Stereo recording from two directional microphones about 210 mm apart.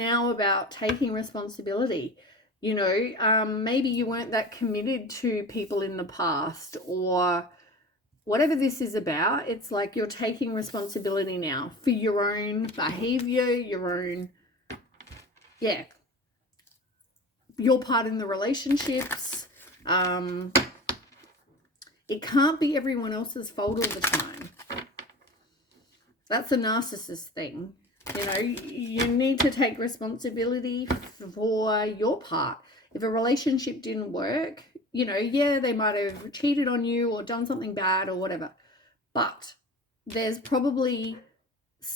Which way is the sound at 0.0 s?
20° left (ahead or behind).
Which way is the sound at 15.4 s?
15° left (ahead or behind).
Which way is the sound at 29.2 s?
20° left (ahead or behind).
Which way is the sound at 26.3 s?
20° left (ahead or behind).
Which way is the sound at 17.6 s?
20° left (ahead or behind).